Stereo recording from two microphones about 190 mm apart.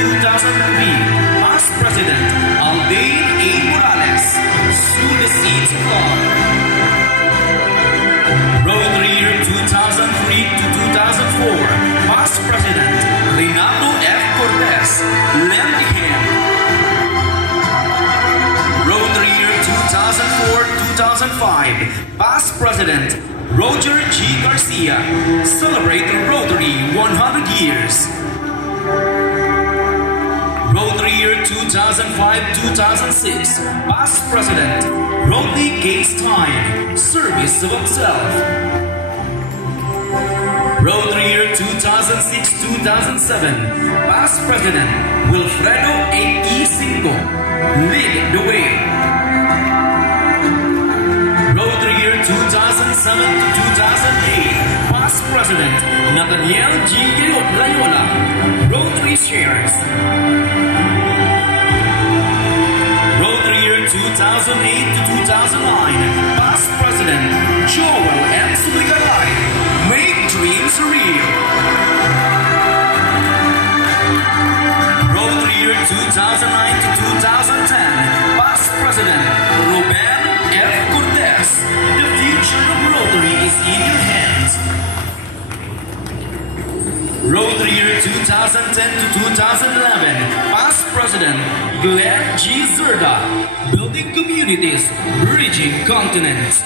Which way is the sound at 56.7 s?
45° left (ahead or behind).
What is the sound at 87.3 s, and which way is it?
Music, 35° left (ahead or behind).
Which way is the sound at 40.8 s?
40° left (ahead or behind).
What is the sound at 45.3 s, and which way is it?
Music, 50° left (ahead or behind).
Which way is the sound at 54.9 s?
40° left (ahead or behind).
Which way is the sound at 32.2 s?
35° left (ahead or behind).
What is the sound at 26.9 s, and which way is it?
Speech, 30° left (ahead or behind).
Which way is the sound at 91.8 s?
40° left (ahead or behind).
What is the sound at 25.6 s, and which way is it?
Music, 35° left (ahead or behind).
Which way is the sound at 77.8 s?
35° left (ahead or behind).